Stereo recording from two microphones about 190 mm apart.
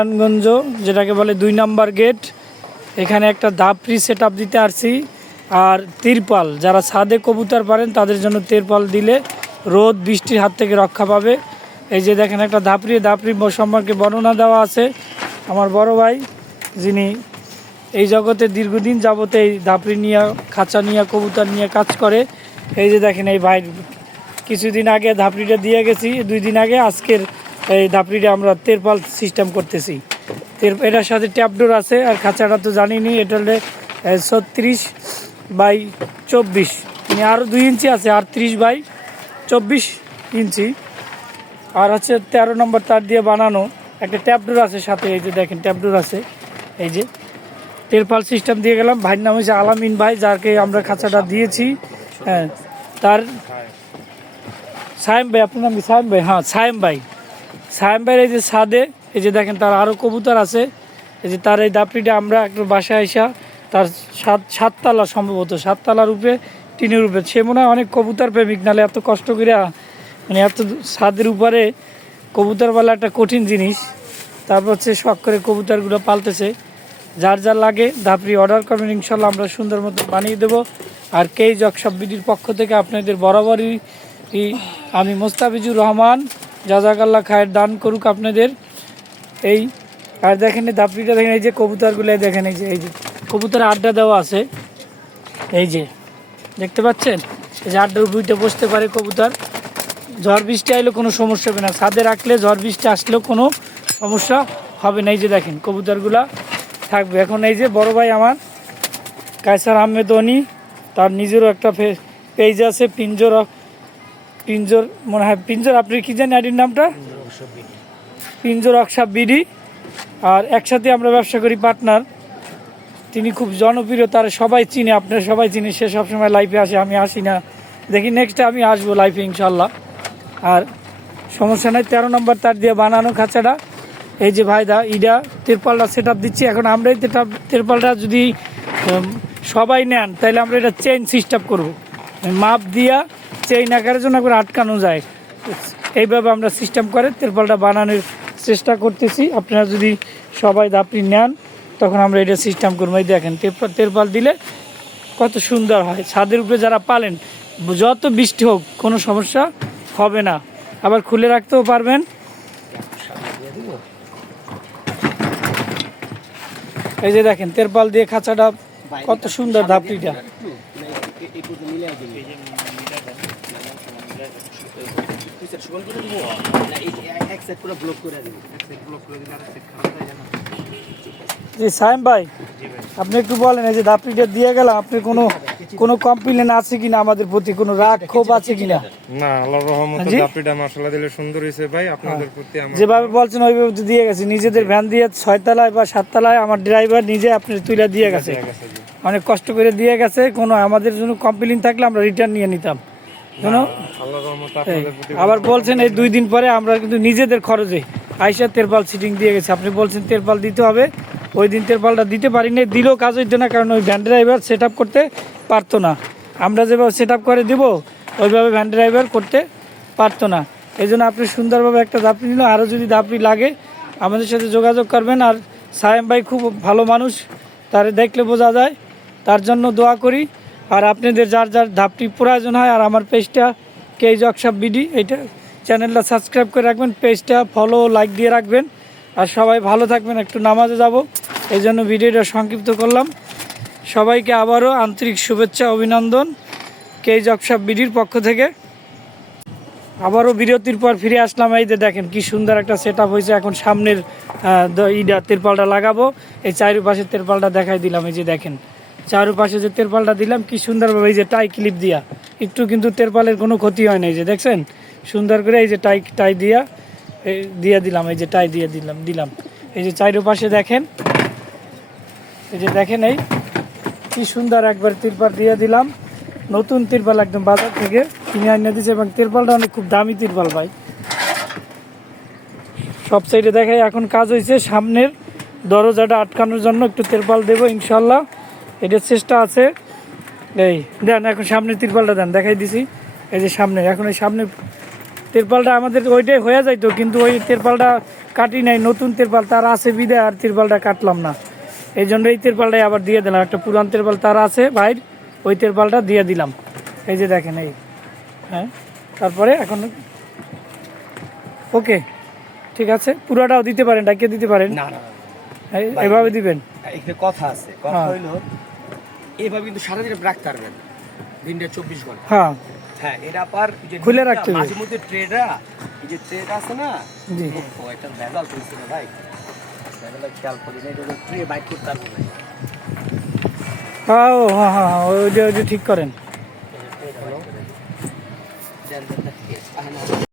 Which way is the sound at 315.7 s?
10° right (ahead or behind).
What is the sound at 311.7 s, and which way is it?
Speech, 15° right (ahead or behind).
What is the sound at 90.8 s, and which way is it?
Speech, 15° right (ahead or behind).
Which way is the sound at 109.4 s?
Centre (ahead or behind).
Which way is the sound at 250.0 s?
Centre (ahead or behind).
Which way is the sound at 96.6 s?
Centre (ahead or behind).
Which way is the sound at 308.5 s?
5° right (ahead or behind).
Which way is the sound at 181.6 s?
15° left (ahead or behind).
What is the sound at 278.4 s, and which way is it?
Speech, 10° left (ahead or behind).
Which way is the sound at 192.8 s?
10° left (ahead or behind).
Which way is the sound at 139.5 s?
5° right (ahead or behind).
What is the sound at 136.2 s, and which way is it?
Speech, 15° right (ahead or behind).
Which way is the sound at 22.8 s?
Centre (ahead or behind).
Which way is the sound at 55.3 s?
10° left (ahead or behind).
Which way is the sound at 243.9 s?
5° right (ahead or behind).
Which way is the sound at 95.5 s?
10° right (ahead or behind).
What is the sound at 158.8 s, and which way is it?
Speech, 5° right (ahead or behind).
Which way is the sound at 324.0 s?
15° right (ahead or behind).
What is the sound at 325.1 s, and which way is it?
Speech, 35° right (ahead or behind).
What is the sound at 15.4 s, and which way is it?
Speech, 15° right (ahead or behind).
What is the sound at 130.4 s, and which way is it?
Speech, 10° right (ahead or behind).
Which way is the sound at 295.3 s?
5° right (ahead or behind).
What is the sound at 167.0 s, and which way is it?
Speech, centre (ahead or behind).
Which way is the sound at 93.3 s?
5° right (ahead or behind).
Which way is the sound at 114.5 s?
Centre (ahead or behind).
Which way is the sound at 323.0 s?
30° right (ahead or behind).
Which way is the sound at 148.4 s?
10° left (ahead or behind).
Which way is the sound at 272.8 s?
Centre (ahead or behind).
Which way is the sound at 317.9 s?
15° right (ahead or behind).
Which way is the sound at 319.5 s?
40° right (ahead or behind).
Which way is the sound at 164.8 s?
10° right (ahead or behind).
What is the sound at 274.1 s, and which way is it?
Speech, 20° left (ahead or behind).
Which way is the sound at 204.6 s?
10° right (ahead or behind).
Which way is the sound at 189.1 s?
55° left (ahead or behind).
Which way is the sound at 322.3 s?
10° right (ahead or behind).